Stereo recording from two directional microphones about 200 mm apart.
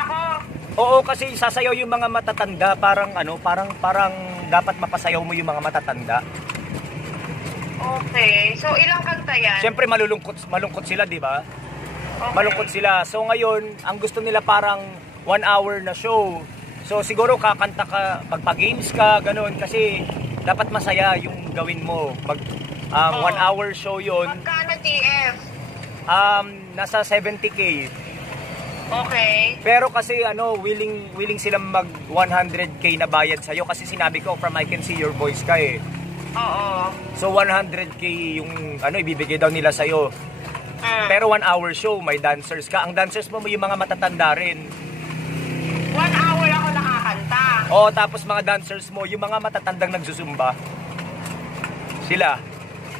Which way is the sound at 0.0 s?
5° left (ahead or behind).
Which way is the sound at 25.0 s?
15° left (ahead or behind).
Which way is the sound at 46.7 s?
10° left (ahead or behind).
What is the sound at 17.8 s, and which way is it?
Speech, 5° right (ahead or behind).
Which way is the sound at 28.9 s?
5° left (ahead or behind).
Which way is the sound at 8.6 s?
20° left (ahead or behind).